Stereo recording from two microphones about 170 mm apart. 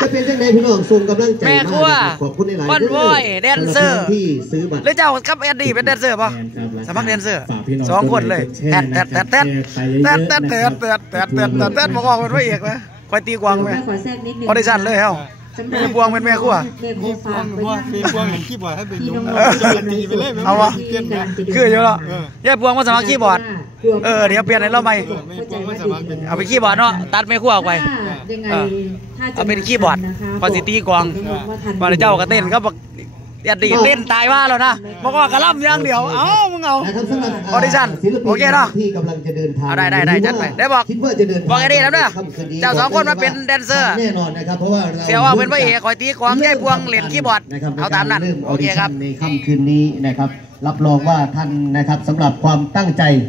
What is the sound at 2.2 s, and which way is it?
Speech, 45° right (ahead or behind).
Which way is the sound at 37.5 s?
20° right (ahead or behind).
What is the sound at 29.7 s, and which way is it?
Speech, centre (ahead or behind).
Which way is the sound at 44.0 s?
90° right.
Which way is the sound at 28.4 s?
25° right (ahead or behind).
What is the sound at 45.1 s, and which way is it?
Speech, 25° right (ahead or behind).